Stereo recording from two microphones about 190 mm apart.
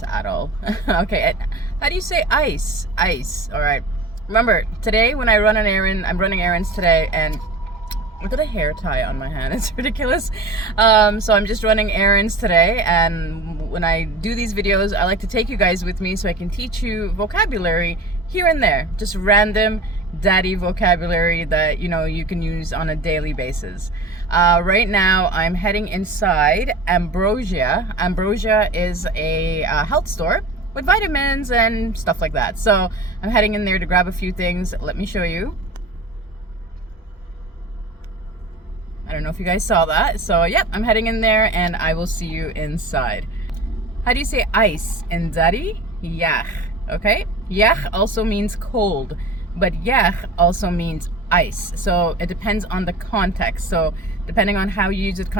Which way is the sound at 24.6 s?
15° left (ahead or behind).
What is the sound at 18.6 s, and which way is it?
Speech, 20° left (ahead or behind).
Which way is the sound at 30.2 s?
15° left (ahead or behind).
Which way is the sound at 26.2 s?
5° left (ahead or behind).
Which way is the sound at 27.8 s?
20° left (ahead or behind).